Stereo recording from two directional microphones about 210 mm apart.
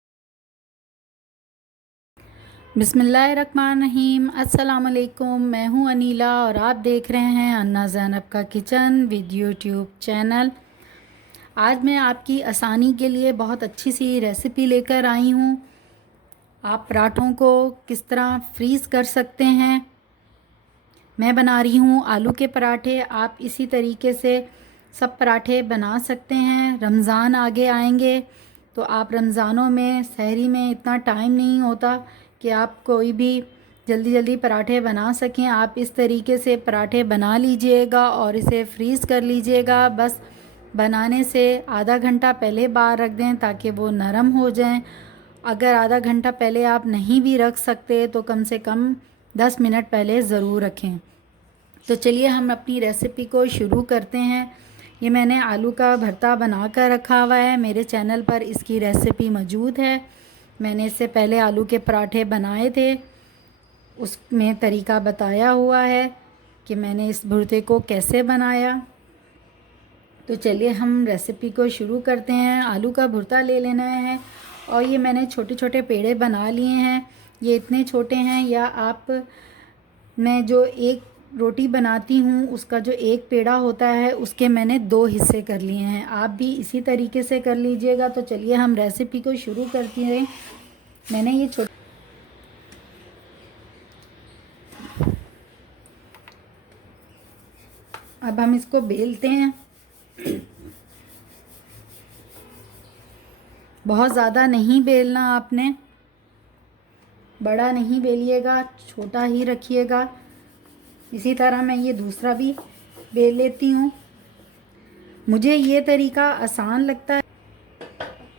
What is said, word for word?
बिस्मिल्लाहिर्रहमानिर्रहीम। अस्सलाम वालेकुम। मैं हूं अनीला और आप देख रहे हैं अन्ना ज़ैनब का किचन विद यूट्यूब चैनल। आज मैं आपकी आसानी के लिए बहुत अच्छी सी रेसिपी लेकर आई हूं। आप पराठों को किस तरह फ्रीज़ कर सकते हैं। मैं बना रही हूं आलू के पराठे। आप इसी तरीके से सब पराठे बना सकते हैं। रमज़ान आगे आएंगे तो आप रमज़ानों में सहरी में इतना टाइम नहीं होता कि आप कोई भी जल्दी जल्दी पराठे बना सकें। आप इस तरीके से पराठे बना लीजिएगा और इसे फ्रीज़ कर लीजिएगा। बस बनाने से आधा घंटा पहले बाहर रख दें ताकि वो नरम हो जाएं। अगर आधा घंटा पहले आप नहीं भी रख सकते तो कम से कम दस मिनट पहले ज़रूर रखें। तो चलिए हम अपनी रेसिपी को शुरू करते हैं। ये मैंने आलू का भरता बना कर रखा हुआ है। मेरे चैनल पर इसकी रेसिपी मौजूद है। मैंने इससे पहले आलू के पराठे बनाए थे, उसमें तरीका बताया हुआ है कि मैंने इस भुर्ते को कैसे बनाया। तो चलिए हम रेसिपी को शुरू करते हैं। आलू का भुर्ता ले लेना है और ये मैंने छोटे छोटे पेड़े बना लिए हैं। ये इतने छोटे हैं, या आप मैं जो एक रोटी बनाती हूँ उसका जो एक पेड़ा होता है उसके मैंने दो हिस्से कर लिए हैं। आप भी इसी तरीके से कर लीजिएगा। तो चलिए हम रेसिपी को शुरू करते हैं। मैंने ये छोटे अब हम इसको बेलते हैं। बहुत ज़्यादा नहीं बेलना, आपने बड़ा नहीं बेलिएगा, छोटा ही रखिएगा। इसी तरह मैं ये दूसरा भी बेल लेती हूँ। मुझे ये तरीका आसान लगता है।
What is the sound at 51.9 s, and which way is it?
Speech, 50° right (ahead or behind).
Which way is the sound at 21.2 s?
55° right (ahead or behind).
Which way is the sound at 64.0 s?
55° right (ahead or behind).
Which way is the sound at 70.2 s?
50° right (ahead or behind).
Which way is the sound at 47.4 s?
55° right (ahead or behind).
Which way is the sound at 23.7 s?
55° right (ahead or behind).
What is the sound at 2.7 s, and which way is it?
Speech, 50° right (ahead or behind).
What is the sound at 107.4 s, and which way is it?
A woman's voice, 50° right (ahead or behind).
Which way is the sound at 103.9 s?
55° right (ahead or behind).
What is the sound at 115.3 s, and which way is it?
A woman's voice, 55° right (ahead or behind).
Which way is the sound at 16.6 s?
50° right (ahead or behind).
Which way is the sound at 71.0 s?
55° right (ahead or behind).